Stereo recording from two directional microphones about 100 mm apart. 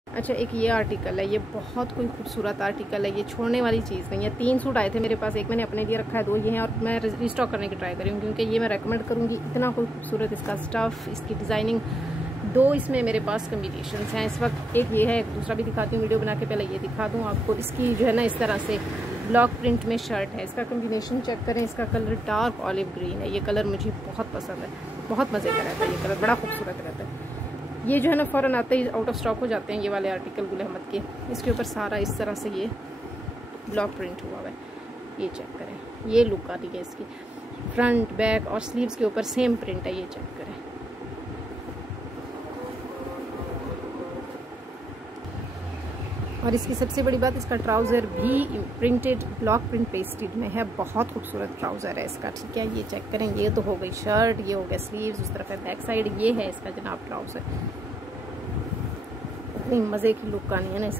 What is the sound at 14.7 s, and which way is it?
A woman's voice, 20° left (ahead or behind).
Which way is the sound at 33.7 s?
10° left (ahead or behind).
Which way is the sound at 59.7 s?
20° right (ahead or behind).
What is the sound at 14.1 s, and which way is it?
Speech, 5° left (ahead or behind).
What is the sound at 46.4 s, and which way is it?
Speech, 45° right (ahead or behind).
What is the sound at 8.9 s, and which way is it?
A woman's voice, 30° left (ahead or behind).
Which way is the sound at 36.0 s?
10° right (ahead or behind).